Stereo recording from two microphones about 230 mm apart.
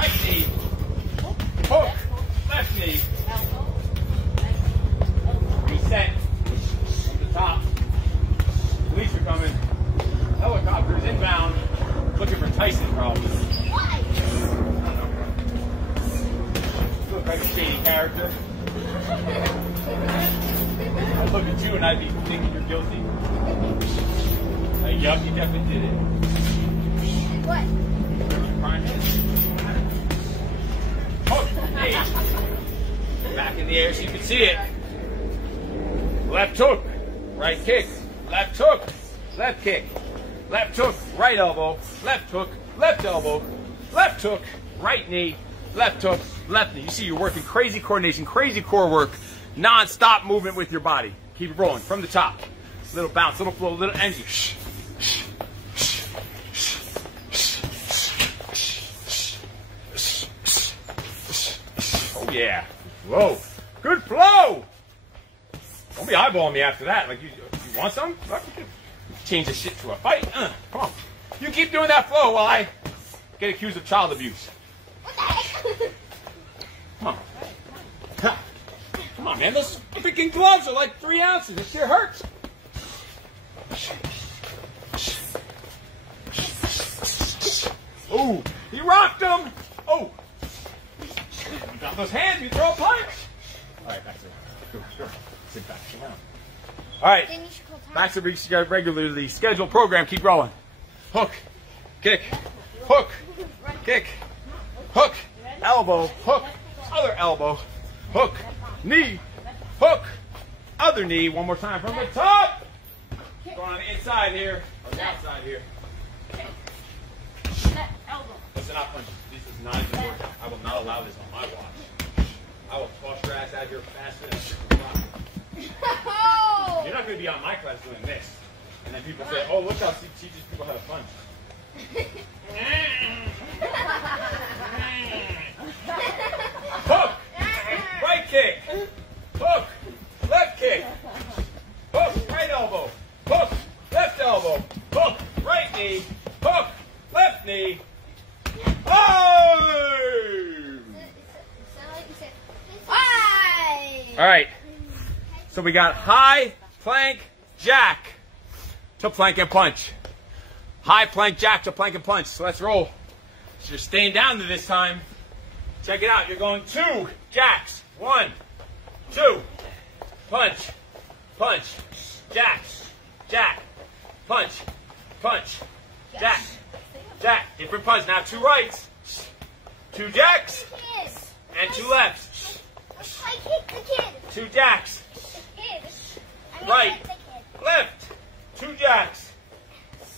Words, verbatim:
Right knee. Hook. Left knee. Reset. From the top. Police are coming. Helicopters inbound. Looking for Tyson probably. Why? I don't know. You look like a shady character. I'd look at you and I'd be thinking you're guilty. Like, yup, you definitely did it. What? Whatever the crime is. Hook. Hey. Back in the air so you can see it. Left hook. Right kick. Left hook. Left kick. Left hook. Right elbow. Left hook. Left elbow. Left hook. Right knee. Left hook. Left knee. You see you're working crazy coordination, crazy core work, non-stop movement with your body. Keep it rolling from the top. Little bounce, little flow, little energy. Shh. Oh yeah. Whoa. Good flow. Don't be eyeballing me after that. Like you, you want some? Change this shit to a fight. Uh, come on. You keep doing that flow while I get accused of child abuse. What the heck? Come on. Come on, man. Those freaking gloves are like three ounces. This shit hurts. Oh, he rocked him. Oh. You got those hands. You throw a punch. All right, back to it. Go, go. Sit back. Around. All right. Back to the regularly scheduled program. Keep rolling. Hook. Kick. Hook. Kick. Hook. Elbow. Hook. Other elbow. Hook. Knee. Hook. Other knee. One more time from the top. Going on the inside here. Or the outside here. Listen up, this is not a workout. I will not allow this on my watch. I will toss your ass out here faster than a freaking rock. You're not going to be on my class doing this. And then people say, oh, look how she teaches people how to punch. Hook. Right kick. Hook. Left kick. Hook. Right elbow. Hook. Left elbow. Hook. Right knee. Hook. Left knee. Oh! All right. So we got high, plank, jack to plank and punch. High, plank, jack to plank and punch. So let's roll. So you're staying down to this time. Check it out. You're going two jacks. One, two, punch, punch, jack, jack, punch, punch, jack, jack. Different punch. Now two rights, two jacks, and two lefts. Two jacks. Right, left, two jacks,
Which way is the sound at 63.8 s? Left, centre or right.
Centre.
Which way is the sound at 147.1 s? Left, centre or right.
Centre.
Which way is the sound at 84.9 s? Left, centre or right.
Centre.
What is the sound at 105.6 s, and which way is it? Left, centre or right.
A man's voice, centre.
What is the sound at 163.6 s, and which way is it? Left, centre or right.
A man's voice, centre.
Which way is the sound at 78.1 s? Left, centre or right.
Centre.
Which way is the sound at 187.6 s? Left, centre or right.
Centre.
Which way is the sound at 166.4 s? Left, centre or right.
Centre.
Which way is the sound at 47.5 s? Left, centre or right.
Centre.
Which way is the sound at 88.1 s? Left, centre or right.
Centre.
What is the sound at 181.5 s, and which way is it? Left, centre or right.
A man's voice, centre.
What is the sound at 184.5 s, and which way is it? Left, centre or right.
A man's voice, centre.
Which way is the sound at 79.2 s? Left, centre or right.
Right.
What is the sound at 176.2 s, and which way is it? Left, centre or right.
A man's voice, centre.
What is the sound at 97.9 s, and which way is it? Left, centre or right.
A man's voice, centre.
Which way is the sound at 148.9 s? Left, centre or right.
Centre.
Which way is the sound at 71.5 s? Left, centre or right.
Centre.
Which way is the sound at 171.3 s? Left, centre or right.
Centre.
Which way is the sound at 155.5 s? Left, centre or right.
Centre.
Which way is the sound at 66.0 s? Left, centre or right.
Centre.